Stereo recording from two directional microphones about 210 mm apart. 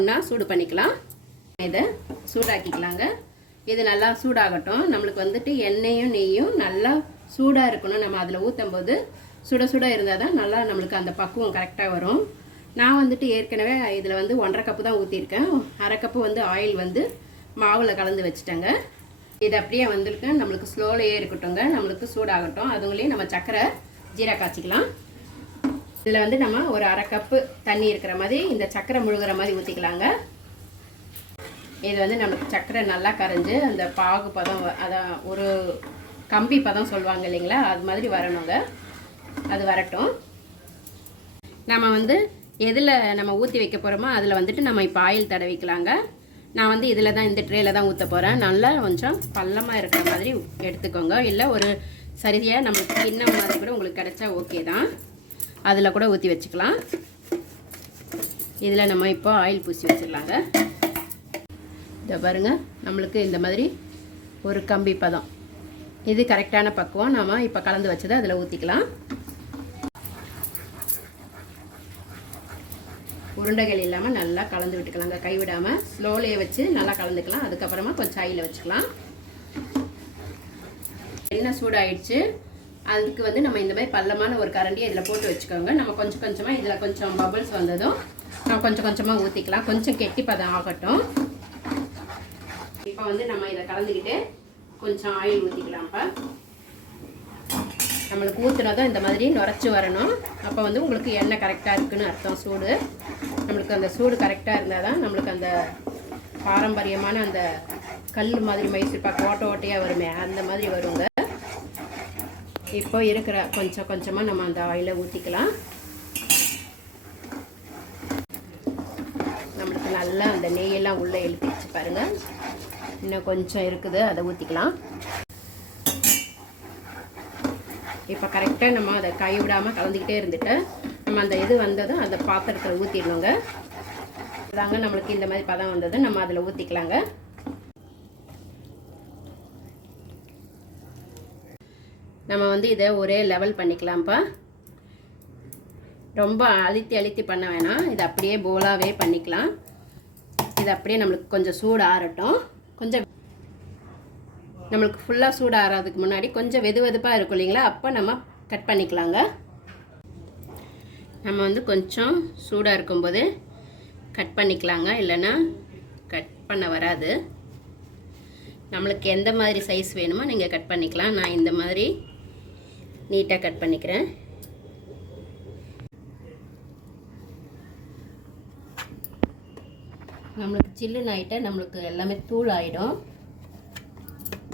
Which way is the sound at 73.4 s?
40° left (ahead or behind).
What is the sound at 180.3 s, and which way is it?
A woman's voice, 30° left (ahead or behind).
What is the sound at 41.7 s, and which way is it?
A woman's voice, 55° left (ahead or behind).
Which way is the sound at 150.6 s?
45° left (ahead or behind).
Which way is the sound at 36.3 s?
45° left (ahead or behind).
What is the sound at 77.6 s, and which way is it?
Speech, 40° left (ahead or behind).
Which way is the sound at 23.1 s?
45° left (ahead or behind).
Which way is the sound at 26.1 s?
40° left (ahead or behind).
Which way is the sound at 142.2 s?
55° left (ahead or behind).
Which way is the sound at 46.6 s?
55° left (ahead or behind).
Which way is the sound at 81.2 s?
50° left (ahead or behind).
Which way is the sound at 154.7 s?
50° left (ahead or behind).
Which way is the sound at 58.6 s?
60° left (ahead or behind).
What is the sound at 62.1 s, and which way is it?
A woman's voice, 55° left (ahead or behind).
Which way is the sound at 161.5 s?
65° left (ahead or behind).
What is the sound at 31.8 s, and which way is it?
A woman's voice, 45° left (ahead or behind).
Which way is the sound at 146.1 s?
55° left (ahead or behind).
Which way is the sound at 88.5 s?
45° left (ahead or behind).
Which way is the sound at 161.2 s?
65° left (ahead or behind).